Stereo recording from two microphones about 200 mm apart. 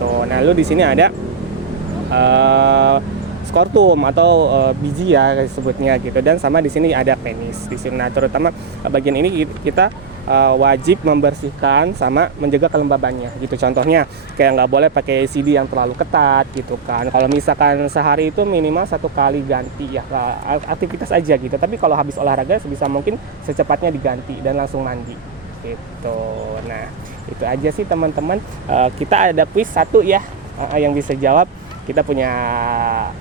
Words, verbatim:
Tuh, nah lu di sini ada uh, skortum atau uh, biji ya sebutnya gitu, dan sama di sini ada penis di sini. Nah, terutama uh, bagian ini kita uh, wajib membersihkan sama menjaga kelembabannya gitu. Contohnya kayak nggak boleh pakai C D yang terlalu ketat gitu kan. Kalau misalkan sehari itu minimal satu kali ganti ya, aktivitas aja gitu. Tapi kalau habis olahraga sebisa mungkin secepatnya diganti dan langsung mandi gitu. Nah, itu aja sih teman-teman. Uh, kita ada kuis satu ya uh, yang bisa jawab. Kita punya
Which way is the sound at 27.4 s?
50° right (ahead or behind).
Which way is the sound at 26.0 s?
45° right (ahead or behind).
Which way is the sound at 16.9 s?
50° right (ahead or behind).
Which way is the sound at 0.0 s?
65° right (ahead or behind).